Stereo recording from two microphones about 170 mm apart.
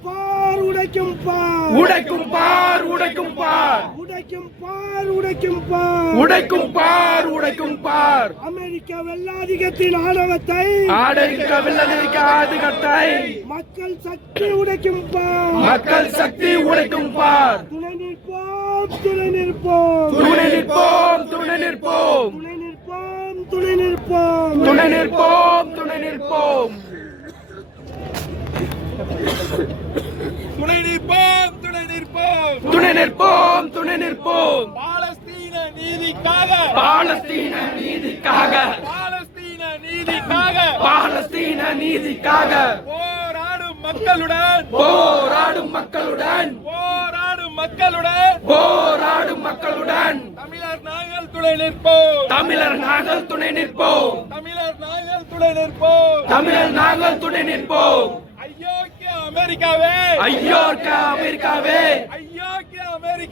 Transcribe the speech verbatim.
பார் உடைக்கும் பார் உடைக்கும் பார் உடைக்கும் பார் உடைக்கும் பார் உடைக்கும் பார் உடைக்கும் பார் உடைக்கும் பார் அமெரிக்க வெள்ளாதிக்கத்தின் ஆணவத்தை அமெரிக்க வெள்ளாதிக்க ஆதிக்கத்தை மக்கள் சக்தி உடைக்கும் பார் மக்கள் சக்தி உடைக்கும் பார் துணை நிற்போம் துணை நிற்போம் துணை நிற்போம் துணை நிற்போம் துணை நிற்போம் துணை நிற்போம் துணை நிற்போம் துணை நிற்போம் துணை நிற்போம் துணை நிற்போம் துணை நிற்போம் துணை நிற்போம் பாலஸ்தீன நீதிக்காக பாலஸ்தீன நீதிக்காக பாலஸ்தீன நீதிக்காக பாலஸ்தீன நீதிக்காக போராடும் மக்களுடன் போராடும் மக்களுடன் போராடும் மக்களுடன் போராடும் மக்களுடன் தமிழர் நாங்கள் துணை நிற்போம் தமிழர் நாங்கள் துணை நிற்போம் தமிழர் நாங்கள் துணை நிற்போம் தமிழர் நாங்கள் துணை நிற்போம் ஐயோ அமெரிக்காவே ஐயோ அமெரிக்காவே ஐயோ அமெரிக்கா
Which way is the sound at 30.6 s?
90° right.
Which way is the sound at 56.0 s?
50° right (ahead or behind).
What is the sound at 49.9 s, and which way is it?
Speech, 15° right (ahead or behind).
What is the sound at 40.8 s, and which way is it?
Battle cry, 10° right (ahead or behind).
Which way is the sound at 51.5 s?
25° right (ahead or behind).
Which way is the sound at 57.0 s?
15° right (ahead or behind).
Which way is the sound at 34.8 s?
40° right (ahead or behind).